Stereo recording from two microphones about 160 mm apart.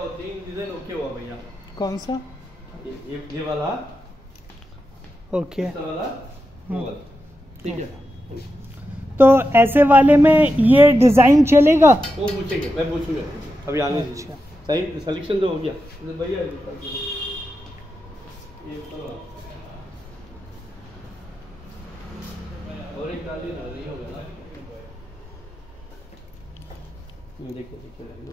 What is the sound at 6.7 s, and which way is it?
Speech, 10° right (ahead or behind).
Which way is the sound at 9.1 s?
15° right (ahead or behind).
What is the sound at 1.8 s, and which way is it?
Speech, 25° left (ahead or behind).